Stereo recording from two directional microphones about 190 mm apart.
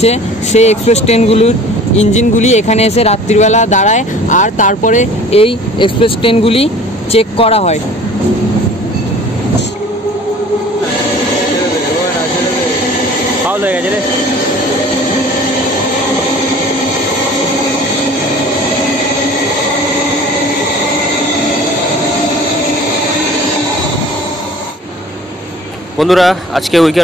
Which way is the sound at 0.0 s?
35° left (ahead or behind).